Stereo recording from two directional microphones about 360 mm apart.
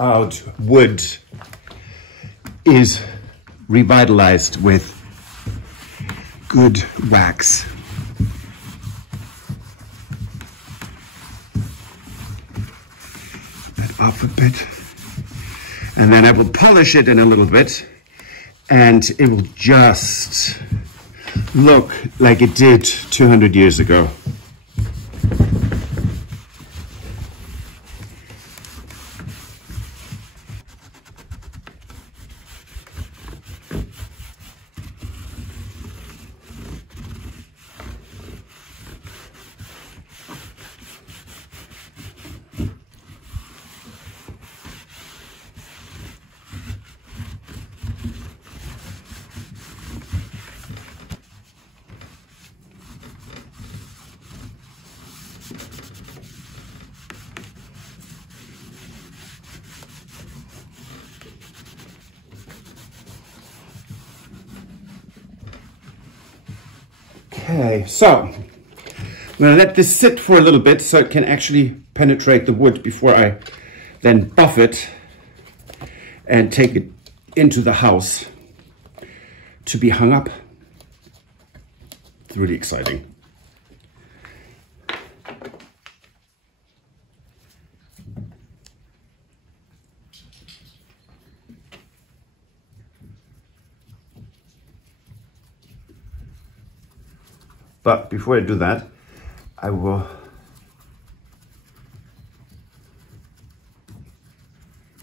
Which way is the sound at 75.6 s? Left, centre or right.
Right.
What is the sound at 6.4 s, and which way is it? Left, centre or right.
Speech, centre.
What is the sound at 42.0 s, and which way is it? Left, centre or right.
Rub, centre.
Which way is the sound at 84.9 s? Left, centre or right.
Centre.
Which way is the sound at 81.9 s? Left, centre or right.
Right.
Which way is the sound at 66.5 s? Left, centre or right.
Centre.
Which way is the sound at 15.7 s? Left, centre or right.
Left.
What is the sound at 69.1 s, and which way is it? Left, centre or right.
Speech, right.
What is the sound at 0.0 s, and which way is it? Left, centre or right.
Speech, centre.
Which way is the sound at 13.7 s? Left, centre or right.
Left.